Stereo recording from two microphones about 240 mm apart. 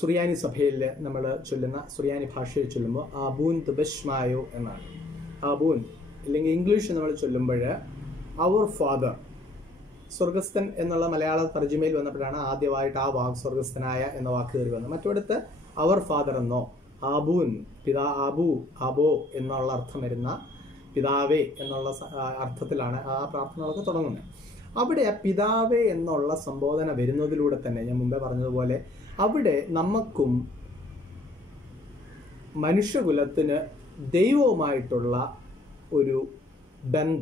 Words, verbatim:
സുറിയാനി സഭയിൽ നമ്മൾ ചൊല്ലുന്ന സുറിയാനി ഭാഷയിൽ ചൊല്ലുമ്പോൾ ആബൂൻ തുബഷ്മായോ എന്നാണ്. ആബൂൻ അല്ലെങ്കിൽ ഇംഗ്ലീഷ് നമ്മൾ ചൊല്ലുമ്പോൾ അവർ ഫാദർ, സ്വർഗസ്ഥൻ എന്നുള്ള മലയാള തർജ്ജിമയിൽ വന്നപ്പോഴാണ് ആദ്യമായിട്ട് ആ വാക്ക് സ്വർഗസ്ഥനായ എന്ന വാക്ക് കയറി വന്നത്. മറ്റൊരിടത്ത് അവർ ഫാദർ എന്നോ ആബൂൻ പിതാ ആബു ആബോ എന്നുള്ള അർത്ഥം വരുന്ന പിതാവേ എന്നുള്ള അർത്ഥത്തിലാണ് ആ പ്രാർത്ഥനകളൊക്കെ തുടങ്ങുന്നത്. അവിടെ പിതാവേ എന്നുള്ള സംബോധന വരുന്നതിലൂടെ തന്നെ ഞാൻ മുമ്പേ പറഞ്ഞതുപോലെ അവിടെ നമുക്കും മനുഷ്യകുലത്തിന് ദൈവവുമായിട്ടുള്ള ഒരു ബന്ധം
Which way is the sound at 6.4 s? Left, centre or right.
Centre.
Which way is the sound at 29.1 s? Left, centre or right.
Centre.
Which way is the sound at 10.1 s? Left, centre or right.
Centre.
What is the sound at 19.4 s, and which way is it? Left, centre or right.
Speech, centre.